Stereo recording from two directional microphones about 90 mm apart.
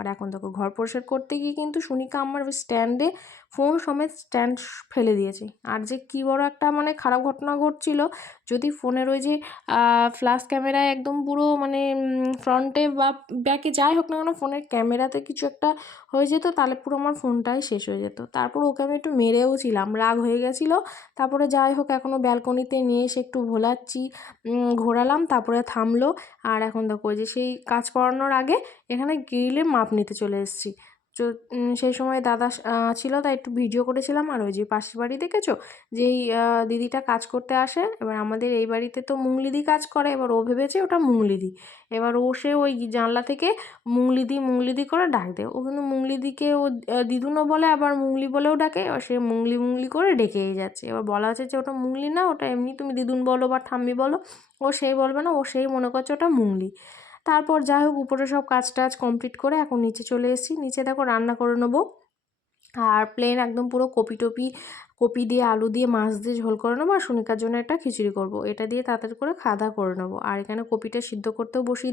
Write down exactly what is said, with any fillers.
আর এখন দেখো ঘর পরিষ্কার করতে গিয়ে কিন্তু সুনিকা আমার স্ট্যান্ডে ফোন সমেত স্ট্যান্ড ফেলে দিয়েছে। আর যে কী বড় একটা মানে খারাপ ঘটনা ঘটছিল, যদি ফোনের ওই যে ফ্ল্যাশ ক্যামেরায় একদম পুরো মানে ফ্রন্টে বা ব্যাকে যাই হোক না কেন ফোনের ক্যামেরাতে কিছু একটা হয়ে যেত, তাহলে পুরো আমার ফোনটাই শেষ হয়ে যেত। তারপর ওকে আমি একটু মেরেও ছিলাম, রাগ হয়ে গেছিলো। তারপরে যাই হোক এখনও ব্যালকনিতে নিয়ে এসে একটু ঘোলাচ্ছি, ঘোরালাম, তারপরে থামলো। আর এখন দেখো যে সেই কাজ করানোর আগে এখানে গ্রিলের মাপ নিতে চলে এসেছি। সেই সময় দাদা ছিল তাই একটু ভিডিও করেছিলাম। আর ওই যে পাশের বাড়ি দেখেছো যেই দিদিটা কাজ করতে আসে, এবার আমাদের এই বাড়িতে তো মুংলিদি কাজ করে, এবার ও ভেবেছে ওটা মুংলিদি, এবার ও সে ওই জানলা থেকে মুংলিদি মুংলিদি করে ডাক দেয়। ও কিন্তু মুংলিদিকে ও দিদুনও বলে আবার মুংলি বলেও ডাকে, এবার সে মুংলি মুংলি করে ডেকেই যাচ্ছে। এবার বলা হচ্ছে যে ওটা মুংলি না, ওটা এমনি তুমি দিদুন বলো বা ঠাম্মি বলো, ও সেই বলবে না, ও সেই মনে করছে ওটা মুংলি। তারপর যাই হোক উপরে সব কাজ টাজ কমপ্লিট করে এখন নিচে চলে এসেছি। নিচে দেখো রান্না করে নেবো, আর প্লেন একদম পুরো কপি টপি কপি দিয়ে আলু দিয়ে মাছ দিয়ে ঝোল করে নেবো। আর সুনিকার জন্য একটা খিচুড়ি করব, এটা দিয়ে তাড়াতাড়ি করে খাওয়া দাওয়া করে নেবো। আর এখানে কপিটা সিদ্ধ করতেও বসিয়ে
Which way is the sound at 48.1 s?
20° left (ahead or behind).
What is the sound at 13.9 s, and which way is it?
A woman's voice, centre (ahead or behind).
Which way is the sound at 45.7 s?
10° left (ahead or behind).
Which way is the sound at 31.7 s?
25° left (ahead or behind).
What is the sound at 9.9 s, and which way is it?
A woman's voice, 20° right (ahead or behind).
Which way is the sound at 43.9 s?
Centre (ahead or behind).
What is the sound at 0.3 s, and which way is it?
Speech, 35° left (ahead or behind).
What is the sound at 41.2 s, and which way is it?
A woman's voice, 25° left (ahead or behind).